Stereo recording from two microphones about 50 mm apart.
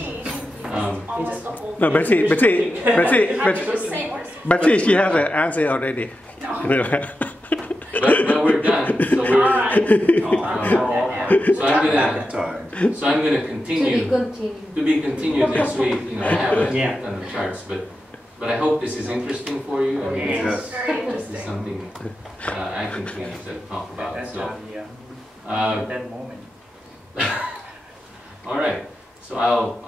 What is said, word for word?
Um, no, Betsy, Betsy, Betsy, Betsy, Betsy, she has an answer already. No. but, but we're done. So we're. Right. Oh, no. So I'm gonna. So I'm gonna continue. To be continued. To be continued next week. You know, I haven't yeah. done the charts, but but I hope this is interesting for you. I mean, yes. This is something uh, I think we need to talk about. That's so. Uh, at that moment. All right. So I'll.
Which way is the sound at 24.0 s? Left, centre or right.
Centre.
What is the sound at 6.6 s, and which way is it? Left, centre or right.
Chuckle, left.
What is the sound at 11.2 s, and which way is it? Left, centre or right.
A man's voice, left.